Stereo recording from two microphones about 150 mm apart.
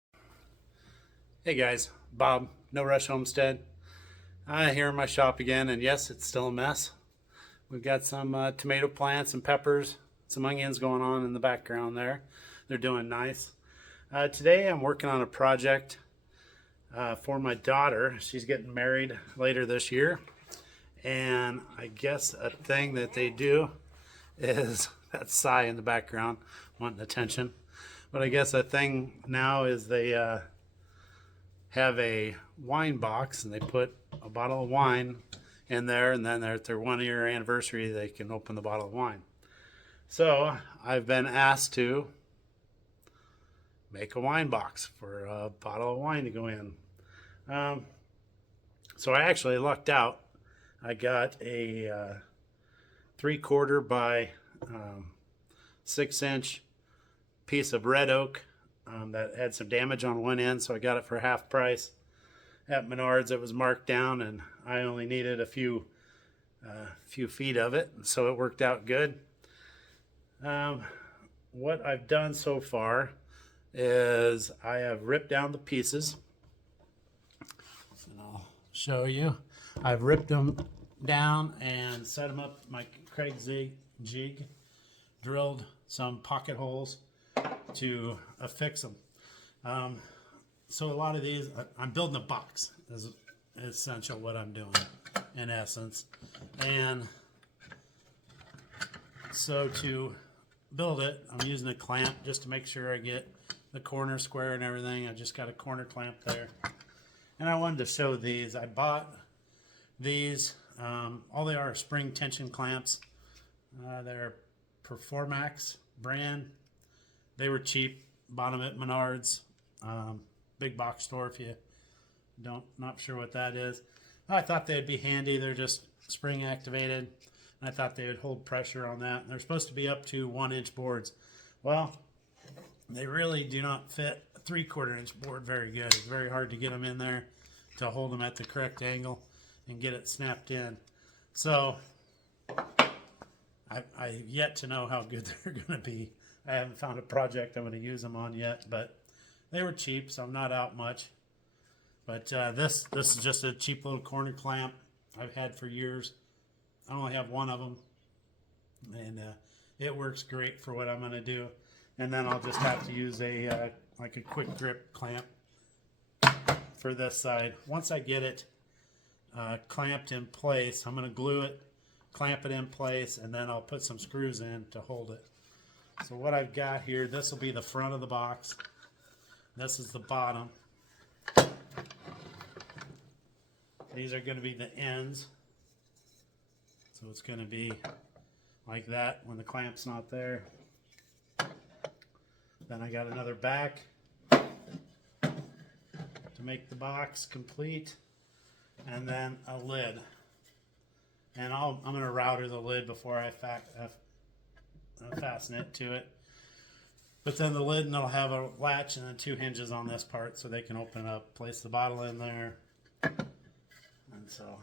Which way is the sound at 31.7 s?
5° left (ahead or behind).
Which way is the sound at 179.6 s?
35° left (ahead or behind).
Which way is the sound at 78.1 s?
50° left (ahead or behind).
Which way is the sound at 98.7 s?
Centre (ahead or behind).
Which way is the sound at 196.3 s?
30° left (ahead or behind).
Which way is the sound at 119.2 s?
30° left (ahead or behind).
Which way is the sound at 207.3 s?
35° left (ahead or behind).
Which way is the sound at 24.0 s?
Centre (ahead or behind).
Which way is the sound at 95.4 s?
35° left (ahead or behind).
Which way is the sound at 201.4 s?
30° left (ahead or behind).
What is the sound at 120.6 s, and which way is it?
Speech, 35° left (ahead or behind).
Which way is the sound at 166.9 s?
30° left (ahead or behind).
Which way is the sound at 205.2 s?
30° left (ahead or behind).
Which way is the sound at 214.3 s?
30° left (ahead or behind).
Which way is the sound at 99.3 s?
30° left (ahead or behind).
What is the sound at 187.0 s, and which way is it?
Speech, 35° left (ahead or behind).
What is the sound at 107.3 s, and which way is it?
Speech, 20° left (ahead or behind).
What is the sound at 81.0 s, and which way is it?
A man's voice, 30° left (ahead or behind).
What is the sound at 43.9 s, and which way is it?
Speech, centre (ahead or behind).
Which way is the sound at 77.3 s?
20° left (ahead or behind).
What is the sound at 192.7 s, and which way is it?
Speech, 25° left (ahead or behind).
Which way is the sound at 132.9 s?
30° left (ahead or behind).